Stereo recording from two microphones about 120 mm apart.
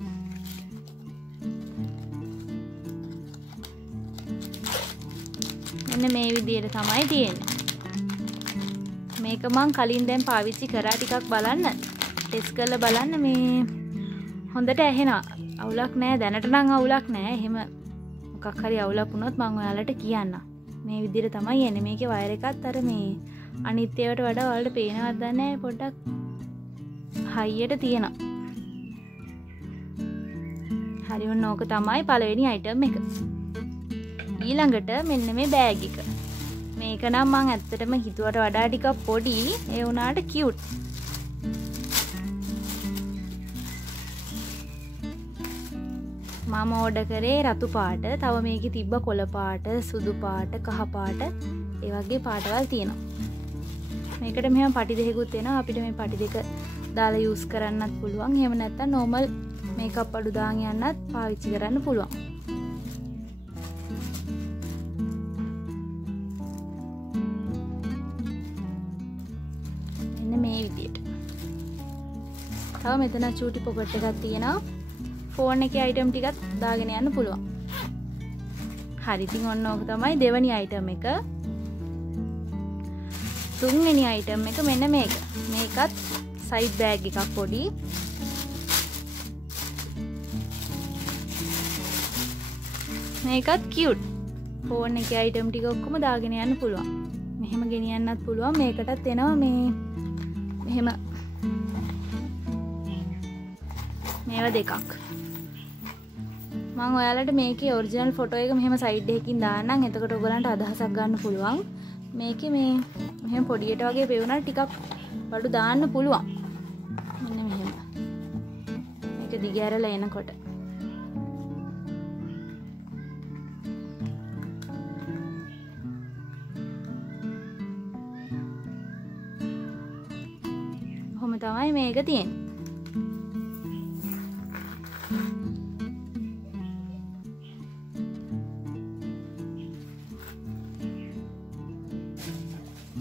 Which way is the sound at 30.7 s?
Centre (ahead or behind).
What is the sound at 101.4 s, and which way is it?
Music, centre (ahead or behind).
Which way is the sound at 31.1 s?
15° left (ahead or behind).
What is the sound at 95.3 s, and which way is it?
A woman's voice, 20° left (ahead or behind).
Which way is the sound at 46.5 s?
15° left (ahead or behind).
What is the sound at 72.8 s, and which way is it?
Speech, 30° left (ahead or behind).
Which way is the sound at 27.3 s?
15° left (ahead or behind).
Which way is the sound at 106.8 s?
25° left (ahead or behind).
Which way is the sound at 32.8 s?
5° left (ahead or behind).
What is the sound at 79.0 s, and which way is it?
Speech, 20° left (ahead or behind).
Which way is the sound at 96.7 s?
Centre (ahead or behind).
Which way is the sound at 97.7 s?
15° left (ahead or behind).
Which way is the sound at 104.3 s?
15° left (ahead or behind).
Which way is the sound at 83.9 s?
20° left (ahead or behind).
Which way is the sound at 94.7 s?
20° left (ahead or behind).